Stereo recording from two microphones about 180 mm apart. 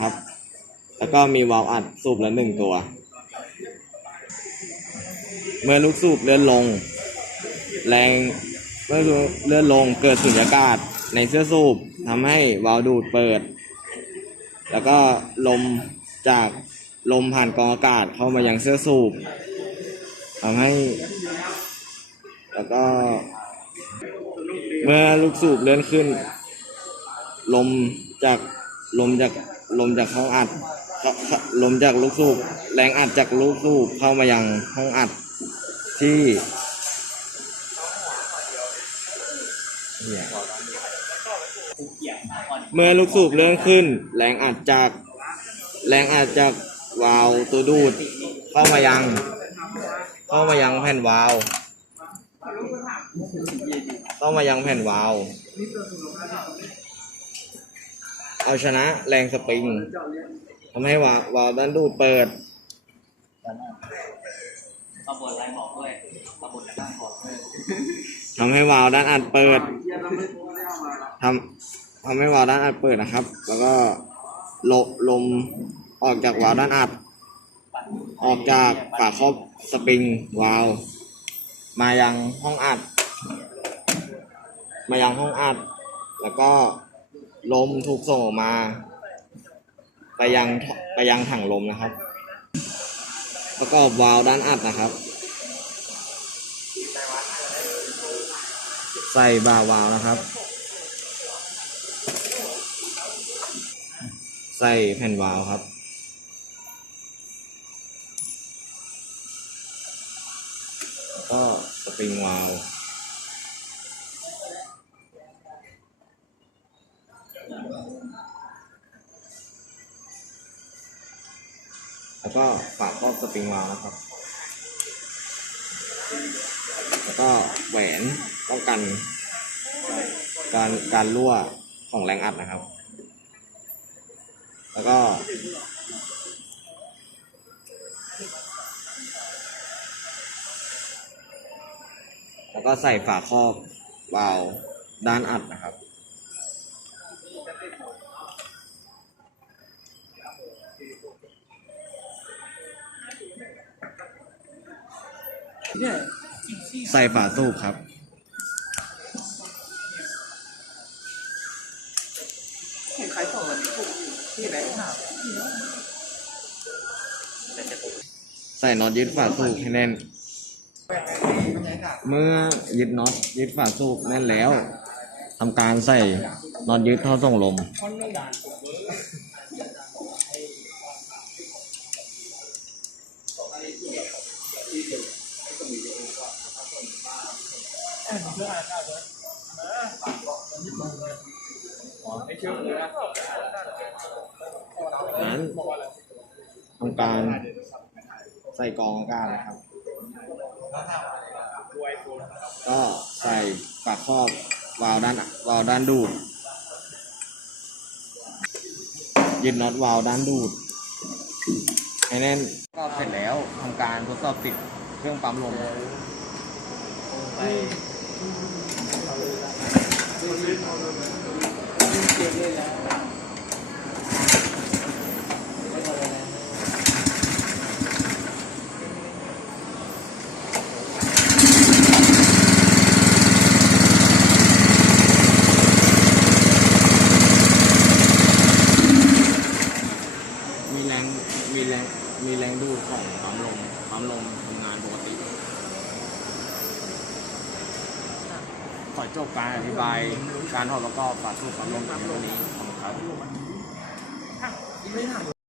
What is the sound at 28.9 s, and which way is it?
A man's voice, 50° right (ahead or behind).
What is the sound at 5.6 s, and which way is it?
A man's voice, 40° right (ahead or behind).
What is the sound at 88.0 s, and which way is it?
A man's voice, 55° right (ahead or behind).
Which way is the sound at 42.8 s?
45° right (ahead or behind).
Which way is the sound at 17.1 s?
50° right (ahead or behind).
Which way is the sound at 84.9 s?
55° right (ahead or behind).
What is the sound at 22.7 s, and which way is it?
A man's voice, 40° right (ahead or behind).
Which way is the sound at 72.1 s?
55° right (ahead or behind).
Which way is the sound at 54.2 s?
60° right (ahead or behind).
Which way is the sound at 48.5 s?
70° right (ahead or behind).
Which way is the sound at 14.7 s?
35° right (ahead or behind).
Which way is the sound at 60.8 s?
60° right (ahead or behind).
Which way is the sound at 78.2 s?
60° right (ahead or behind).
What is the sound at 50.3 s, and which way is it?
Speech, 75° right (ahead or behind).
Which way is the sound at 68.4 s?
50° right (ahead or behind).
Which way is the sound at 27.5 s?
60° right (ahead or behind).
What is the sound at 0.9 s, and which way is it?
Speech, 35° right (ahead or behind).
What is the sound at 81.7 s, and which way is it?
Speech, 70° right (ahead or behind).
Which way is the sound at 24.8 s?
40° right (ahead or behind).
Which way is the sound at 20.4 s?
40° right (ahead or behind).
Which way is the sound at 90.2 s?
55° right (ahead or behind).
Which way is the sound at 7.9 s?
40° right (ahead or behind).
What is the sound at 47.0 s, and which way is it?
Mantra, 55° right (ahead or behind).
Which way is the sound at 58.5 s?
60° right (ahead or behind).